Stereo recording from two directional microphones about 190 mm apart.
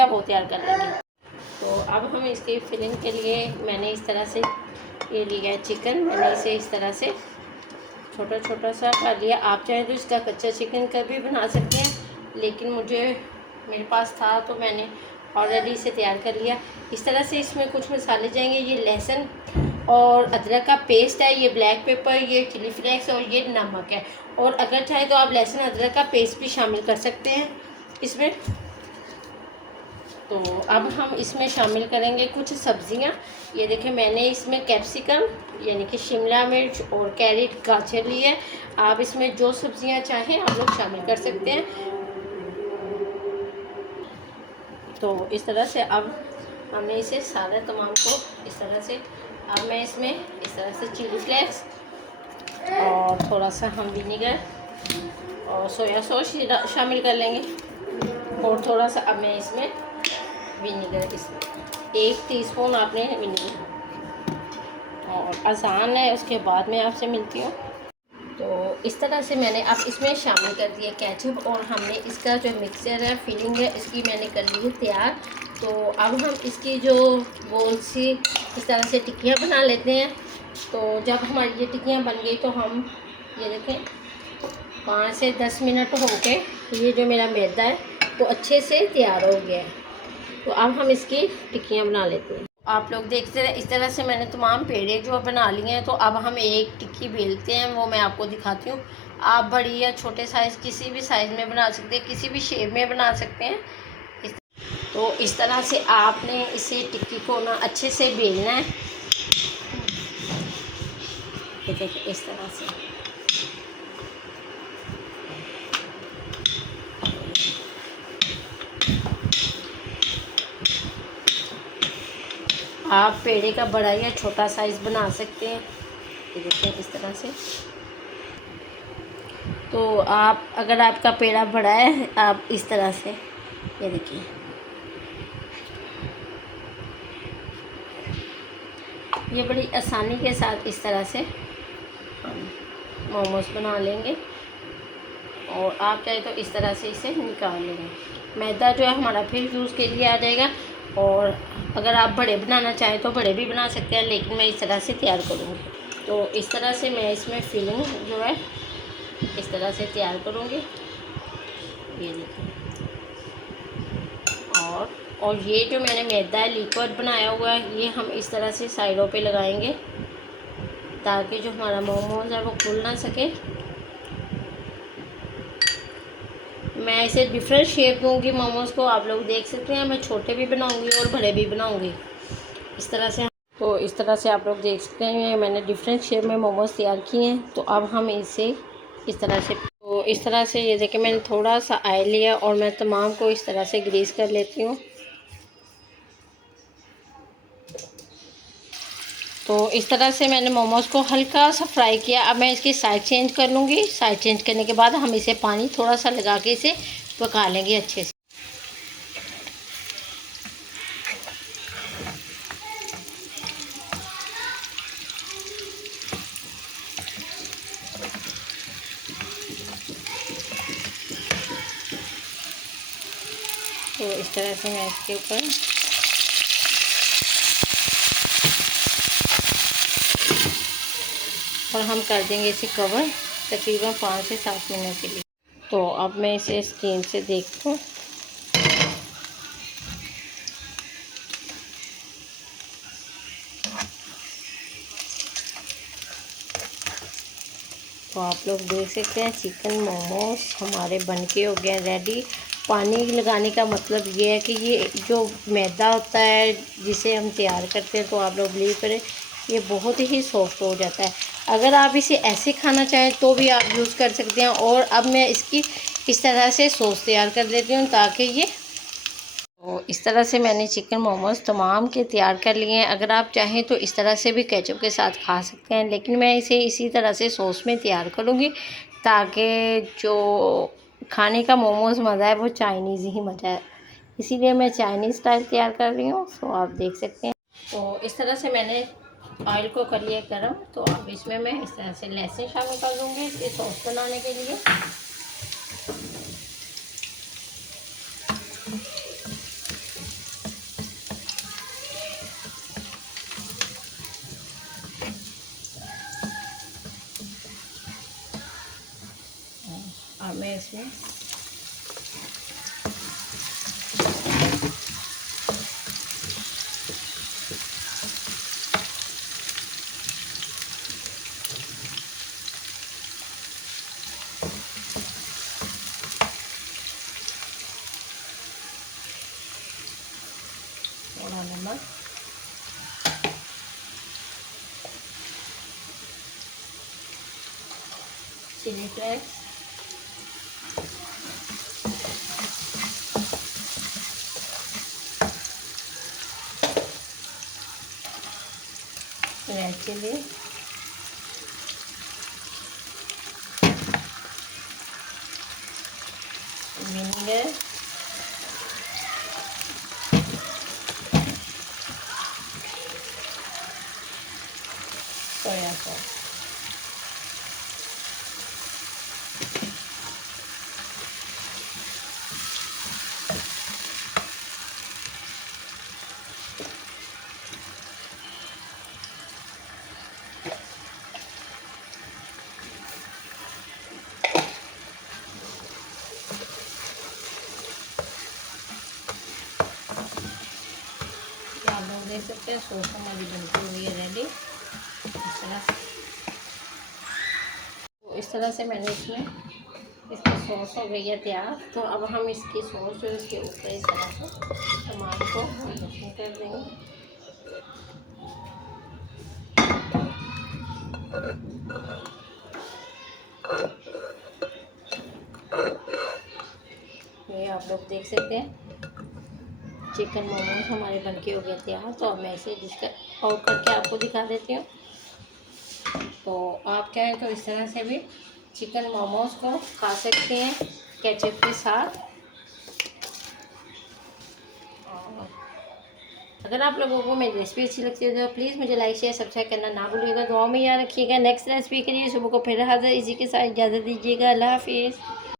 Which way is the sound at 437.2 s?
50° right (ahead or behind).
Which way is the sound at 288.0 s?
30° right (ahead or behind).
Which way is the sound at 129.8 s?
20° left (ahead or behind).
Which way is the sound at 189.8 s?
Centre (ahead or behind).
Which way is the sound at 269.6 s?
5° left (ahead or behind).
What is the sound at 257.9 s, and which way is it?
Speech, 10° left (ahead or behind).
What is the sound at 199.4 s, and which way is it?
Speech, centre (ahead or behind).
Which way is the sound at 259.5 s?
15° left (ahead or behind).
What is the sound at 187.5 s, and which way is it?
A woman's voice, 10° right (ahead or behind).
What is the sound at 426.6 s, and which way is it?
A woman's voice, 45° right (ahead or behind).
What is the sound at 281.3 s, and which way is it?
A woman's voice, centre (ahead or behind).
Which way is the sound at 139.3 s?
10° left (ahead or behind).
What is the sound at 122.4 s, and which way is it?
A woman's voice, 10° left (ahead or behind).